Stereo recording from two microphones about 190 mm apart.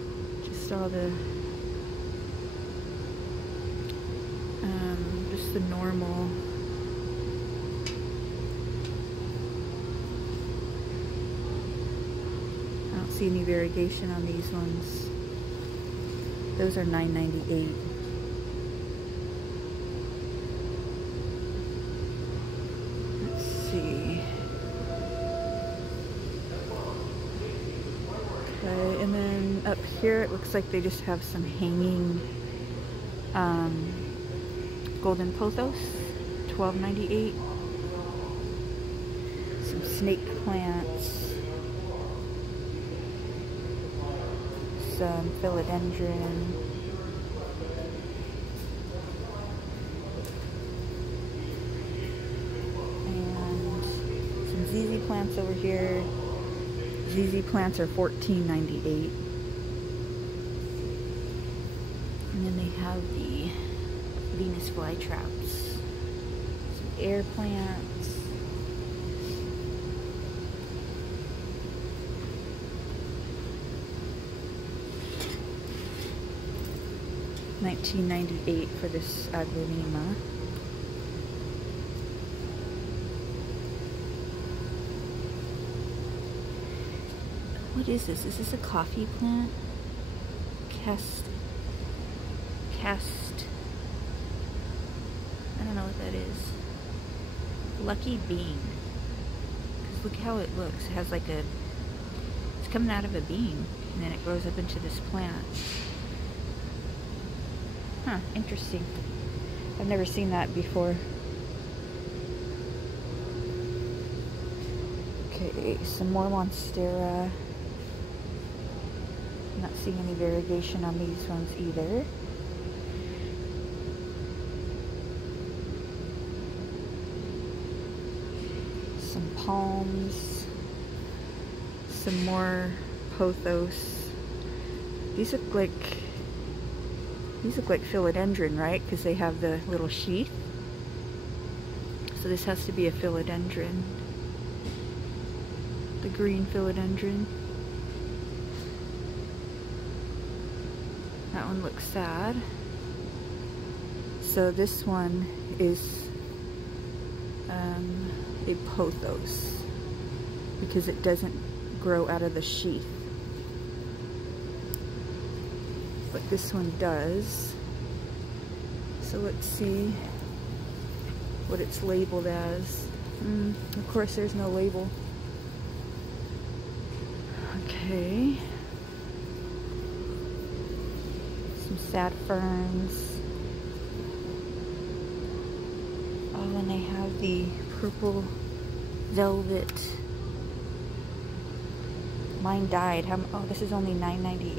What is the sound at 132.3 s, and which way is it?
Speech, 5° right (ahead or behind).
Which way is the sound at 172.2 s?
5° right (ahead or behind).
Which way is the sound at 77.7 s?
5° right (ahead or behind).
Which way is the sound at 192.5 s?
5° right (ahead or behind).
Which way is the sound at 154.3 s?
25° right (ahead or behind).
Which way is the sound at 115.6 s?
10° right (ahead or behind).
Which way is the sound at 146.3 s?
Centre (ahead or behind).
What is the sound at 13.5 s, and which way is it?
Speech, 10° right (ahead or behind).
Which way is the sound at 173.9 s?
10° right (ahead or behind).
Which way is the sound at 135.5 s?
5° right (ahead or behind).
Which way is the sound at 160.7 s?
25° right (ahead or behind).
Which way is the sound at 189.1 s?
15° right (ahead or behind).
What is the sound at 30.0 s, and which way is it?
Speech, 5° right (ahead or behind).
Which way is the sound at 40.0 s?
15° right (ahead or behind).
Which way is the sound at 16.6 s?
20° right (ahead or behind).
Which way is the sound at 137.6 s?
10° right (ahead or behind).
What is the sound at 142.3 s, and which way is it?
Speech, 5° right (ahead or behind).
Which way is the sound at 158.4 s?
20° right (ahead or behind).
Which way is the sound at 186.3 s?
10° right (ahead or behind).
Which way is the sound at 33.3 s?
Centre (ahead or behind).